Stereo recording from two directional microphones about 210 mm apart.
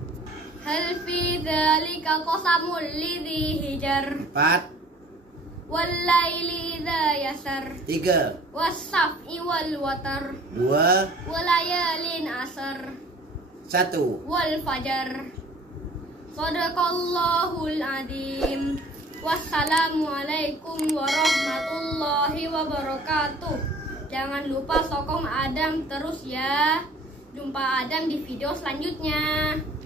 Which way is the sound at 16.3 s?
5° left (ahead or behind).